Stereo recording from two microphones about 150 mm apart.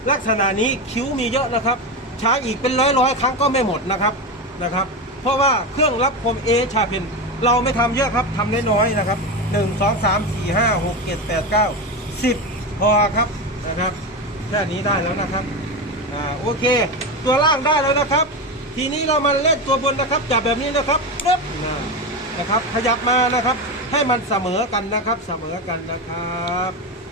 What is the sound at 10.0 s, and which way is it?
Speech, 90° left.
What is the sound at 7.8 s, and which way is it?
Speech, 25° left (ahead or behind).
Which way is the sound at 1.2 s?
45° left (ahead or behind).